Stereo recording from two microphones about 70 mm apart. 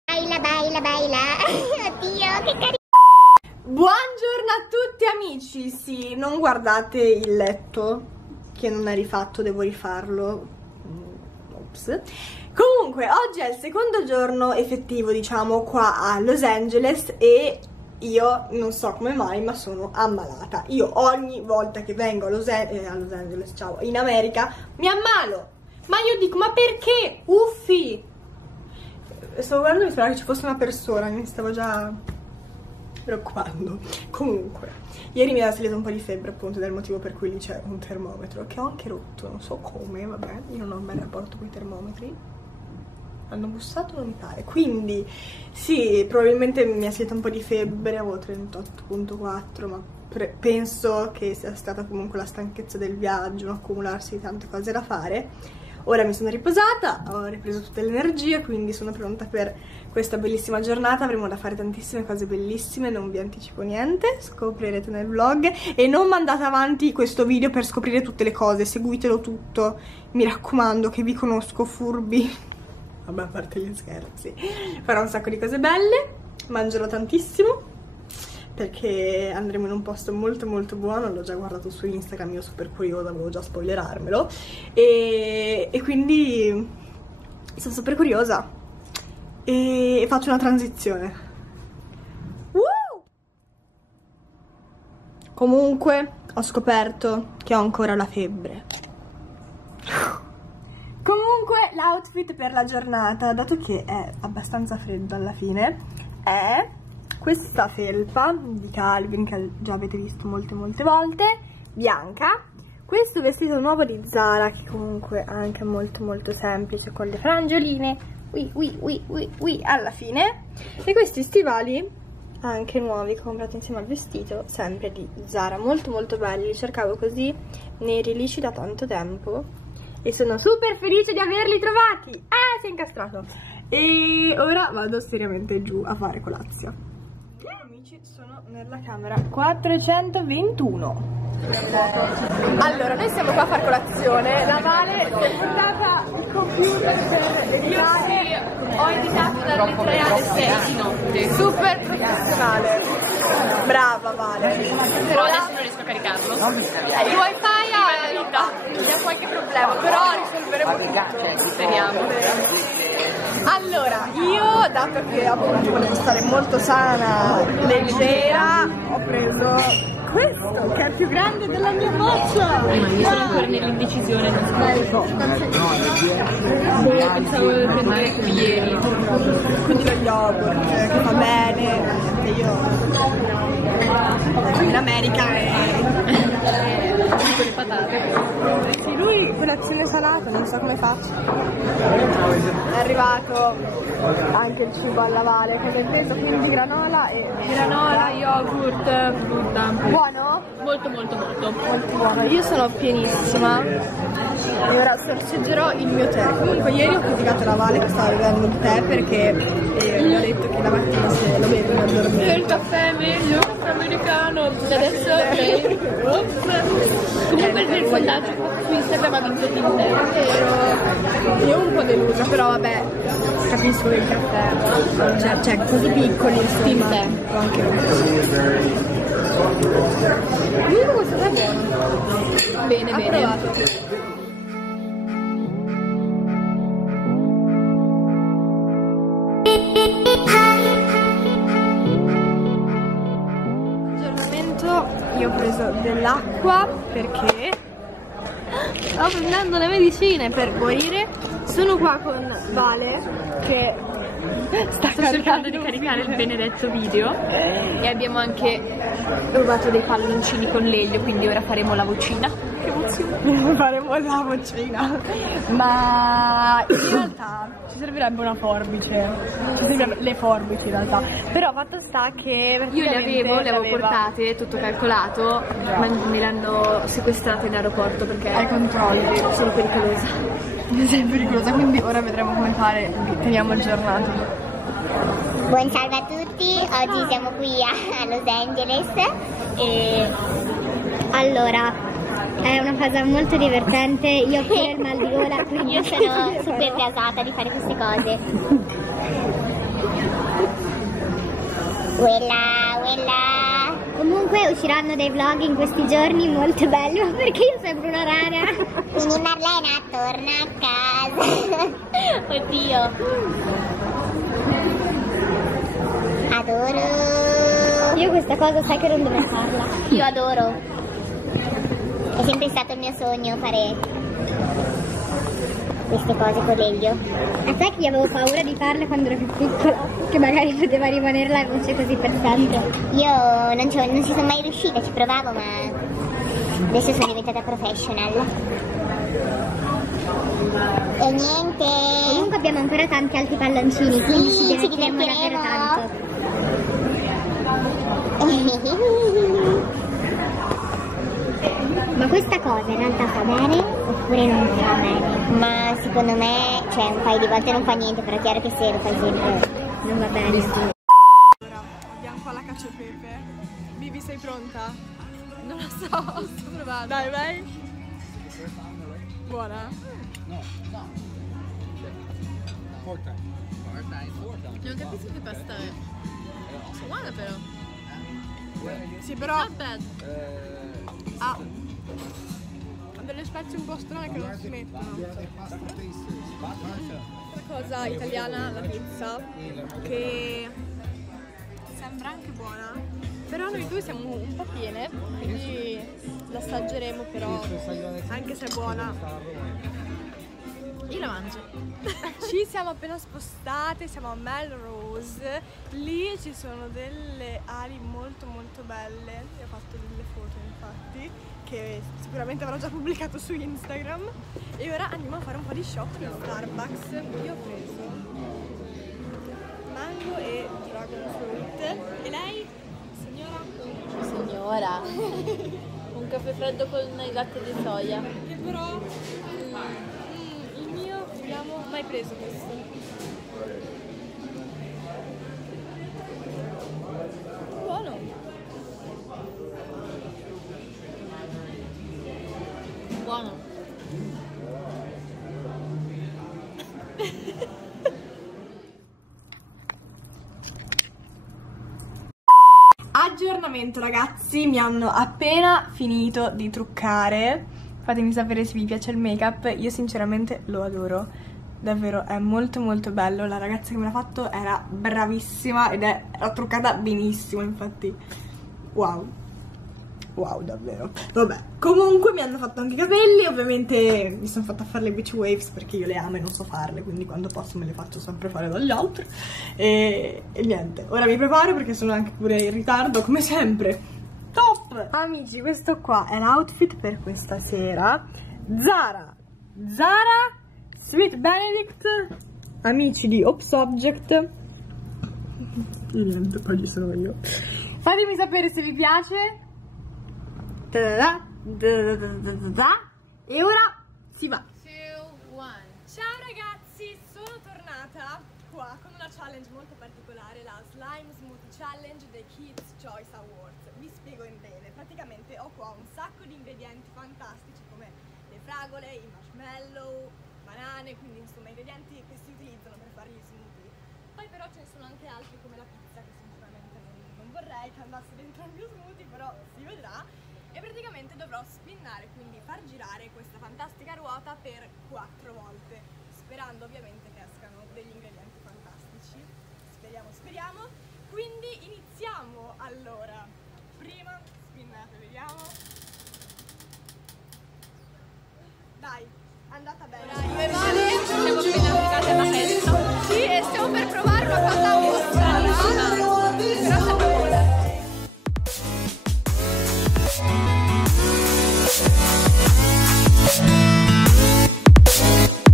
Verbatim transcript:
Baila, baila, baila. Oddio, che carino. Buongiorno a tutti amici. Sì, non guardate il letto che non è rifatto, devo rifarlo. Ops. Comunque, oggi è il secondo giorno effettivo, diciamo, qua a Los Angeles e io non so come mai, ma sono ammalata. Io ogni volta che vengo a Los, eh, a Los Angeles, ciao, in America, mi ammalo. Ma io dico, ma perché? Uffi! Stavo guardando e mi speravo che ci fosse una persona, mi stavo già preoccupando. Comunque, ieri mi era salita un po' di febbre, appunto, ed è il motivo per cui lì c'è un termometro, che ho anche rotto, non so come, vabbè, io non ho un bel rapporto con i termometri. Hanno bussato, non mi pare. Quindi sì, probabilmente mi è salita un po' di febbre, avevo trentotto virgola quattro, ma penso che sia stata comunque la stanchezza del viaggio, accumularsi di tante cose da fare. Ora mi sono riposata, ho ripreso tutte le energie, quindi sono pronta per questa bellissima giornata. Avremo da fare tantissime cose bellissime, non vi anticipo niente, scoprirete nel vlog. E non mandate avanti questo video per scoprire tutte le cose, seguitelo tutto, mi raccomando, che vi conosco, furbi. Vabbè, a parte gli scherzi, farò un sacco di cose belle, mangerò tantissimo perché andremo in un posto molto molto buono, l'ho già guardato su Instagram, io super curiosa, avevo già spoilerarmelo e, e quindi sono super curiosa e faccio una transizione. Woo! Comunque ho scoperto che ho ancora la febbre. Comunque l'outfit per la giornata, dato che è abbastanza freddo alla fine, è questa felpa di Calvin che già avete visto molte molte volte, bianca, questo vestito nuovo di Zara che comunque è anche molto molto semplice con le frangioline, ui, ui, ui, ui, ui, alla fine, e questi stivali anche nuovi che ho comprato insieme al vestito, sempre di Zara, molto molto belli, li cercavo così neri lisci da tanto tempo e sono super felice di averli trovati. Ah, si è incastrato. E ora vado seriamente giù a fare colazione. Amici, sono nella camera quattrocentoventuno. Allora, noi siamo qua a fare colazione. La Vale si è portata il computer per editare. Io sì, ho editato dalle tre alle sei di notte. Super professionale. Brava Vale. Però adesso non riesco a caricarlo. Eh, il wifi c'è qualche problema, però risolveremo tutto, speriamo. Allora, io, dato che appunto volevo stare molto sana, leggera, ho preso questo, che è più grande della mia boccia. Io sono ancora nell'indecisione, non so. Pensavo di prendere qui ieri. Quindi lo yogurt, che fa bene, e io in America e... con le patate. Sì, lui colazione salata, non so come faccio. È arrivato anche il cibo alla Vale, cosa hai preso? Quindi granola e... granola, yogurt, frutta. Buono? Molto molto molto. Molto buono. Io sono pienissima e ora sorseggerò il mio tè. Comunque ieri ho criticato la Vale che stava bevendo il tè perché eh, mi ha detto che la mattina se lo bevi non dormire. Il caffè è meglio, caffè americano. Adesso lei... Comunque nel sondaggio su Instagram ha vinto Tinder. Io un po' delusa, però vabbè, capisco che il caffè, cioè, cioè così piccoli, insomma, o anche non. Comunque questo è buono. Bene, bene. Provato. Io ho preso dell'acqua perché sto prendendo le medicine per guarire. Sono qua con Vale che sta sto cercando di caricare il benedetto video e abbiamo anche rubato dei palloncini con l'elio, quindi ora faremo la vocina. Che emozione! Faremo la vocina. Ma in realtà ci servirebbe una forbice, ci servirebbe le forbici in realtà, però fatto sta che io le avevo, le avevo portate, tutto calcolato, già, ma me le hanno sequestrate in aeroporto perché ai controlli sono pericolosa. Sei pericolosa, quindi ora vedremo come fare, teniamo aggiornati. Buon salve a tutti, oggi siamo qui a Los Angeles e allora è una cosa molto divertente, io ho pure il mal di gola, quindi io sono super gasata di fare queste cose. Quella, quella. Comunque usciranno dei vlog in questi giorni molto belli, ma perché io sembro una rana? Quindi Marlena torna a casa. Oddio. Adoro. Io questa cosa sai che non dovrei farla. Io adoro. È sempre stato il mio sogno fare queste cose con l'Elio. A te che avevo paura di farle quando ero più piccola, che magari poteva rimanere la voce così per sempre. Io non, non ci sono mai riuscita, ci provavo, ma adesso sono diventata professional. E niente. Comunque abbiamo ancora tanti altri palloncini, sì, quindi ci divertiremo davvero tanto. Ma questa cosa in realtà fa bene oppure non fa bene? Ma secondo me, cioè un paio di volte non fa niente, però è chiaro che se lo fai sempre non va bene. Allora, abbiamo qua la cacio e pepe. Bibi, sei pronta? Non lo so, sto provando. Dai, vai. Buona? No, no. Four times. Four times. Non capisco che pasta è. Buona però. Sì, però not bad. Ha delle spezie un po' strane che non si mettono. Una cosa italiana, la pizza, che sembra anche buona, però noi due siamo un po' piene, quindi l'assaggeremo, però anche se è buona io la mangio. Ci siamo appena spostate, siamo a Melrose, lì ci sono delle ali molto molto belle, io ho fatto delle foto infatti, che sicuramente avrò già pubblicato su Instagram, e ora andiamo a fare un po' di shopping a Starbucks. Io ho preso mango e dragon fruit, e lei? Signora? Signora, un caffè freddo con il latte di soia. Che però... non ho mai preso questo. Buono. Buono. Aggiornamento ragazzi, mi hanno appena finito di truccare. Fatemi sapere se vi piace il make up, io sinceramente lo adoro, davvero è molto molto bello, la ragazza che me l'ha fatto era bravissima ed è l'ho truccata benissimo, infatti wow, wow davvero. Vabbè, comunque mi hanno fatto anche i capelli, ovviamente mi sono fatta fare le beach waves perché io le amo e non so farle, quindi quando posso me le faccio sempre fare dagli altri, e, e niente, ora mi preparo perché sono anche pure in ritardo come sempre. Top! Amici, questo qua è l'outfit per questa sera. Zara, Zara, Sweet Benedict, amici di Ops Object. E niente, poi ci sono io. Fatemi sapere se vi piace. Da da da da da da. E ora si va. Two, one. Ciao ragazzi, sono tornata qua con una challenge molto particolare, la Slime Smoothie Challenge dei Kids Choice Awards. Vi spiego in breve, praticamente ho qua un sacco di ingredienti fantastici come le fragole, i marshmallow, banane, quindi insomma ingredienti che si utilizzano per fare gli smoothie. Poi però ce ne sono anche altri come la pizza, che sinceramente non, non vorrei che andasse dentro il mio smoothie, però si vedrà. E praticamente dovrò spinnare, quindi far girare questa fantastica ruota per quattro volte, sperando ovviamente che escano degli ingredienti fantastici. Speriamo, speriamo. Quindi iniziamo allora. Prima spinnate, vediamo. Dai, è andata bene. Io e Vale ci siamo appena applicate alla testa. Sì, e stiamo per provare una cosa un po' strana, però sempre buona.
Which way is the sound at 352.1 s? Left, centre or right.
Centre.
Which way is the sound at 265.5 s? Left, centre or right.
Right.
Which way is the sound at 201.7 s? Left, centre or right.
Left.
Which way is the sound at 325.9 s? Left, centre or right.
Left.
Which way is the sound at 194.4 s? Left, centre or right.
Left.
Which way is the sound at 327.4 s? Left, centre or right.
Centre.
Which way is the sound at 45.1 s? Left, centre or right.
Centre.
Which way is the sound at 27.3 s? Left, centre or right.
Centre.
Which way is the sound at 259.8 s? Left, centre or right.
Left.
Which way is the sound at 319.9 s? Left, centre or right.
Left.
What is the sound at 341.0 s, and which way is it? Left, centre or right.
Speech, centre.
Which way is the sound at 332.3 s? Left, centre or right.
Left.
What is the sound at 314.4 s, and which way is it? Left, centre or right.
Chatter, left.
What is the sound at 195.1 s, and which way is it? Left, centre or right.
Speech, left.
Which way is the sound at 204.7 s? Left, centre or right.
Left.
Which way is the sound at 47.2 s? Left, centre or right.
Centre.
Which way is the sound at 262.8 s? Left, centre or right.
Right.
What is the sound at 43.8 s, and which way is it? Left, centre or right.
A man's voice, centre.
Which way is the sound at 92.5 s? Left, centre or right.
Centre.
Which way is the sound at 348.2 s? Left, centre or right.
Centre.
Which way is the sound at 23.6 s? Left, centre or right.
Centre.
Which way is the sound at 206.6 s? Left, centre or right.
Left.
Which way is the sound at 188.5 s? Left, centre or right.
Right.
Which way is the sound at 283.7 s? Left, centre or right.
Right.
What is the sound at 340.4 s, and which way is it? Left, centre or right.
Speech, left.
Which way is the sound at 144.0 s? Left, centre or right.
Left.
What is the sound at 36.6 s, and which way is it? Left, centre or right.
A man's voice, centre.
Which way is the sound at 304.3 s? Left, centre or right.
Centre.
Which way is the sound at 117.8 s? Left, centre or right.
Left.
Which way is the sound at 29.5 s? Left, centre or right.
Left.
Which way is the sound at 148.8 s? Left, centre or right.
Left.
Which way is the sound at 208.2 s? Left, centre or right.
Centre.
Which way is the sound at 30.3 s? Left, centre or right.
Centre.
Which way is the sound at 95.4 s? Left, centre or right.
Centre.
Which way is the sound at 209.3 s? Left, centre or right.
Right.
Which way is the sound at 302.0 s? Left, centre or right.
Left.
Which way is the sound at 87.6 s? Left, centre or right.
Centre.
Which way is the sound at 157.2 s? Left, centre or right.
Centre.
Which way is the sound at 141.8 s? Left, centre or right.
Right.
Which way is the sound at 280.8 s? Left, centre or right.
Right.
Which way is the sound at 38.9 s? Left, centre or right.
Left.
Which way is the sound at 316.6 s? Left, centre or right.
Centre.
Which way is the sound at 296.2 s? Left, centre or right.
Left.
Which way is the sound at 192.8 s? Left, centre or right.
Centre.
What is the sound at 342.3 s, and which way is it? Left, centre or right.
A woman's voice, centre.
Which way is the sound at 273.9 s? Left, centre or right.
Left.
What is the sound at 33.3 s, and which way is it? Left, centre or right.
Speech, centre.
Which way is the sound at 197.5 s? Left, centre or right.
Left.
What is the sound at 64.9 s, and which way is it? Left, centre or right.
Speech, centre.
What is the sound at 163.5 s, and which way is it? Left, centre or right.
A woman's voice, centre.